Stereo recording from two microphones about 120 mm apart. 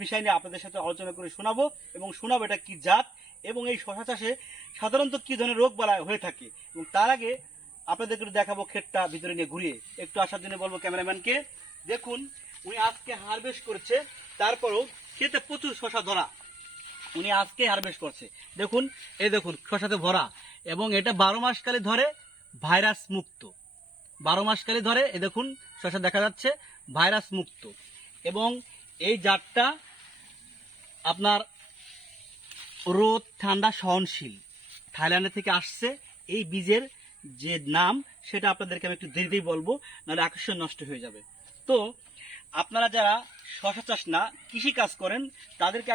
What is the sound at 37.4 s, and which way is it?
Speech, 45° right (ahead or behind).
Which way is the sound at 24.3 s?
5° right (ahead or behind).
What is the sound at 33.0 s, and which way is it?
A man's voice, centre (ahead or behind).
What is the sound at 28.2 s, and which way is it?
A man's voice, centre (ahead or behind).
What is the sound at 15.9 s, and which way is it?
Speech, centre (ahead or behind).